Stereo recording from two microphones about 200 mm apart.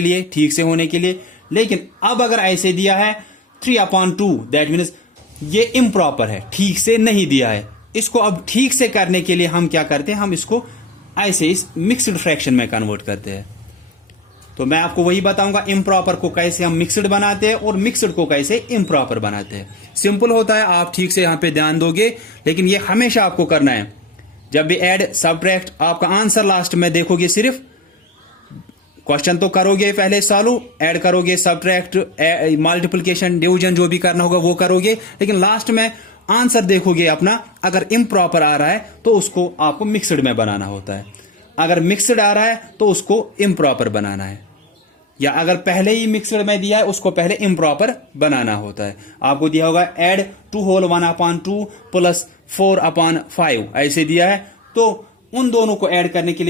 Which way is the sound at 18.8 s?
40° left (ahead or behind).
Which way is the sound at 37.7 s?
45° left (ahead or behind).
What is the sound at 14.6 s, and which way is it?
Speech, 40° left (ahead or behind).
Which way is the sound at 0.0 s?
40° left (ahead or behind).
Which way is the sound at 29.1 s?
45° left (ahead or behind).